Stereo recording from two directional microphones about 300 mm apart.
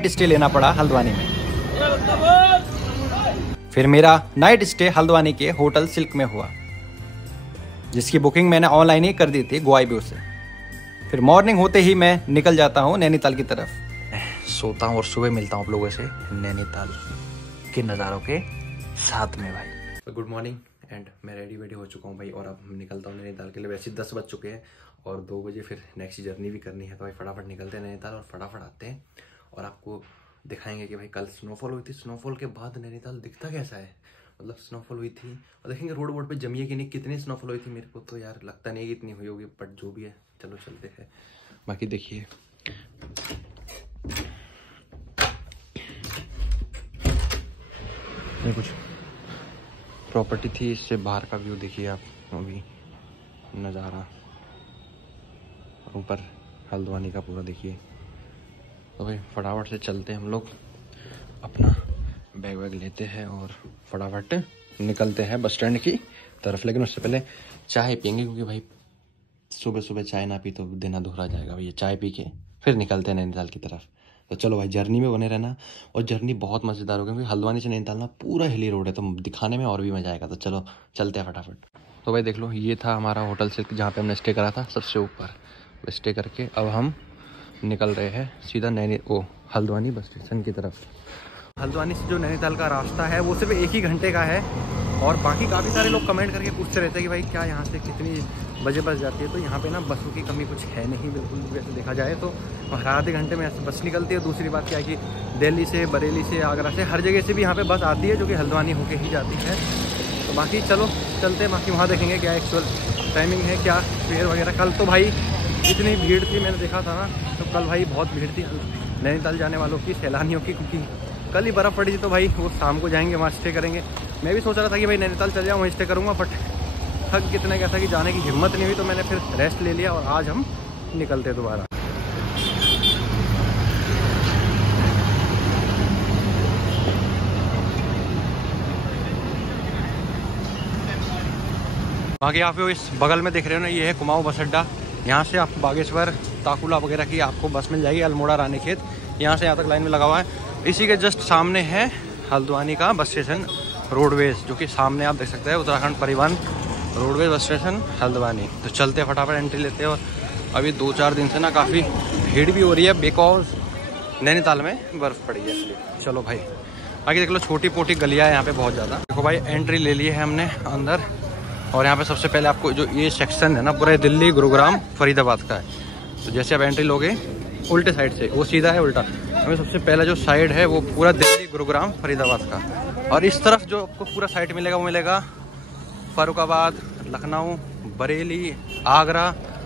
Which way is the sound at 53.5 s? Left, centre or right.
Right.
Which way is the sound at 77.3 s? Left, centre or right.
Centre.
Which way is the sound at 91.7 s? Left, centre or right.
Centre.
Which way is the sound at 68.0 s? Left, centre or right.
Centre.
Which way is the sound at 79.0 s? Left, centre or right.
Centre.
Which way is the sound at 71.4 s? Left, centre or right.
Centre.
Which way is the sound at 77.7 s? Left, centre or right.
Centre.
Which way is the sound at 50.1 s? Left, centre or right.
Centre.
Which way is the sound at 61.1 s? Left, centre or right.
Centre.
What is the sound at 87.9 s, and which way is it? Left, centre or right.
Speech, centre.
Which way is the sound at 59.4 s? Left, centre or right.
Centre.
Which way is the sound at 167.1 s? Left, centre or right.
Centre.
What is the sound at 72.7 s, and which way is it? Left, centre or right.
Speech, centre.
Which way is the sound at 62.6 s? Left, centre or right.
Centre.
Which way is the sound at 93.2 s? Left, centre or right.
Centre.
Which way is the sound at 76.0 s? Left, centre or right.
Centre.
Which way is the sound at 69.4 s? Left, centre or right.
Centre.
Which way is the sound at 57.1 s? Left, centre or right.
Right.